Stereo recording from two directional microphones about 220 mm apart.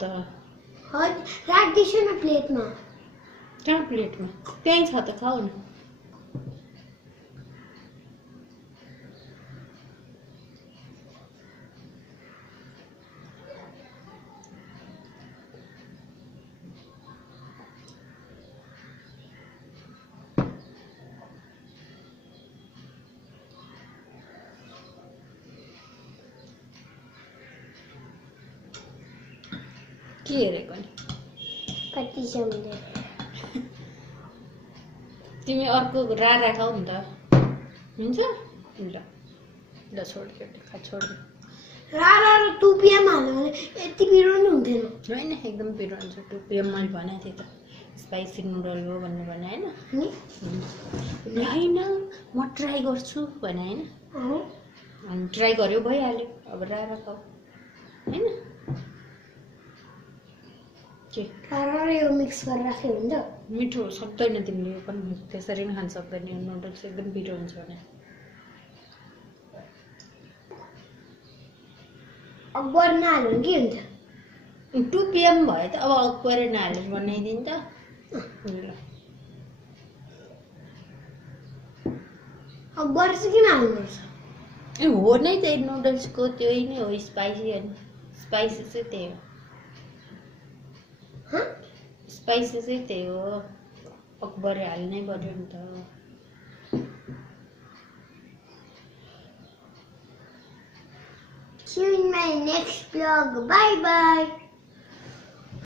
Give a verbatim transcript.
हाँ रख दीजिए ना प्लेट में। क्या प्लेट में? तेज खाता खाओ ना। किए रे कोणी कति समझे तिमी अर्को रारा खाऊ नि त हुन्छ ल ल छोड के खा छोड रारा र टुपियामा हाल्नु यति पिरो नि हुँदैन हैन एकदम पिरो हुन्छ टुपिया मैले भने थिए त स्पाइसी नुडल हो भन्नु भने हैन नि हैन म ट्राई गर्छु भने हैन अनि ट्राई गर्यो भइहाल्यो अब रारा खाऊ हैन के रारा यो मिक्स गरेर राखे हुन्छ मिठो सक्दैन तिमीले पनि त्यसरी नै खान सक्दैन यो नुडल्स एकदम पिरो हुन्छ भने अकबर नहाल्नु के हुन्छ टु पी एम भयो त अब अकबर नहालेर बनाइदिन त ल अकबर चाहिँ किन हाल्नुपर्छ ए हो नै त नुडल्सको त्यही नै हो स्पाइसी अनि स्पाइसी चाहिँ त्यही हो हाँ स्पाइसी चाहिँ त्यही हो अकबर हाल्नै पर्यो नि त See you in my next vlog. Bye bye.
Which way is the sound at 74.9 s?
30° right (ahead or behind).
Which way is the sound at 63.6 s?
25° right (ahead or behind).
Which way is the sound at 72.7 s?
15° right (ahead or behind).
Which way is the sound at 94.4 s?
30° right (ahead or behind).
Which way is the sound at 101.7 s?
10° right (ahead or behind).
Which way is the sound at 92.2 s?
30° right (ahead or behind).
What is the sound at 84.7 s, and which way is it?
A woman's voice, 15° right (ahead or behind).